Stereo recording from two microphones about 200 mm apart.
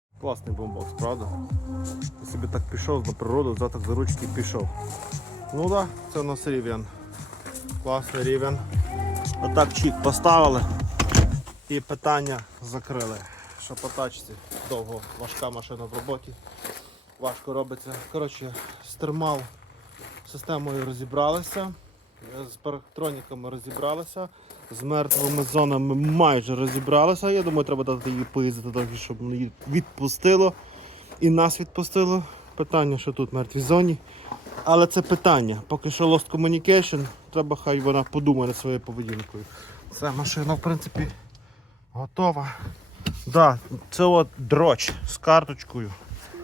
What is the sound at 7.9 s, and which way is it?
Speech, 10° right (ahead or behind).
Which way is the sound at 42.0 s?
5° right (ahead or behind).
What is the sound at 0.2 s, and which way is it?
Speech, 20° right (ahead or behind).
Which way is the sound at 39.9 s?
15° right (ahead or behind).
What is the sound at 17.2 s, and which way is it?
Speech, 25° right (ahead or behind).